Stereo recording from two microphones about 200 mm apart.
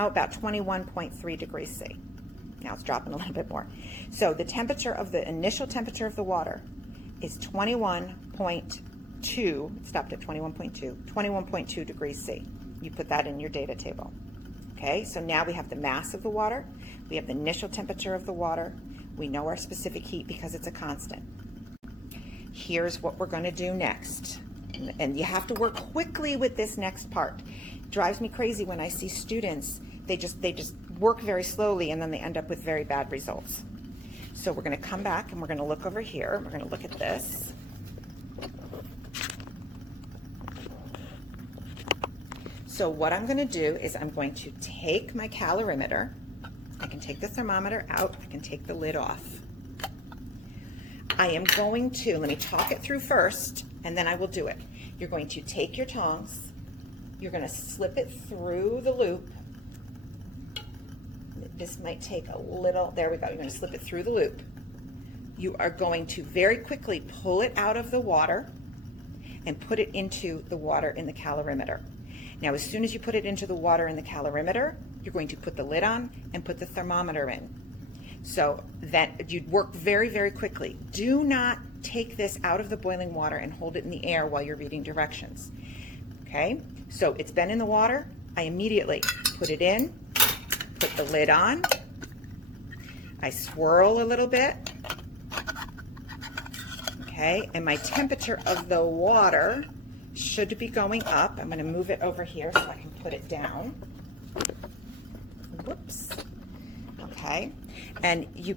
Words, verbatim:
about twenty-one point three degrees C. Now it's dropping a little bit more. So the temperature of the initial temperature of the water is twenty-one point two, stopped at twenty-one point two, twenty-one point two degrees C. You put that in your data table. Okay, so now we have the mass of the water, we have the initial temperature of the water, we know our specific heat because it's a constant. Here's what we're going to do next. And you have to work quickly with this next part. It drives me crazy when I see students, they just, they just work very slowly and then they end up with very bad results. So we're going to come back and we're going to look over here. We're going to look at this. So what I'm going to do is I'm going to take my calorimeter. I can take the thermometer out. I can take the lid off. I am going to, let me talk it through first, and then I will do it. You're going to take your tongs. You're going to slip it through the loop. This might take a little, there we go. You're going to slip it through the loop. You are going to very quickly pull it out of the water and put it into the water in the calorimeter. Now, as soon as you put it into the water in the calorimeter, you're going to put the lid on and put the thermometer in. So that you'd work very, very quickly. Do not take this out of the boiling water and hold it in the air while you're reading directions. Okay, so it's been in the water. I immediately put it in, put the lid on. I swirl a little bit. Okay, and my temperature of the water should be going up. I'm going to move it over here so I can put it down. Whoops. Okay, and you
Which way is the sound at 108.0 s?
35° left (ahead or behind).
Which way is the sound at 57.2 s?
40° left (ahead or behind).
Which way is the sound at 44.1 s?
35° left (ahead or behind).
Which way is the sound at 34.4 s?
10° left (ahead or behind).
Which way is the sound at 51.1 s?
45° left (ahead or behind).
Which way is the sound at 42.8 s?
15° left (ahead or behind).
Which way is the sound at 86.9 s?
45° left (ahead or behind).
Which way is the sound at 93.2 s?
45° left (ahead or behind).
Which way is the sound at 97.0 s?
35° left (ahead or behind).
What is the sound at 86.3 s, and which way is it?
Speech, 40° left (ahead or behind).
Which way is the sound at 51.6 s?
45° left (ahead or behind).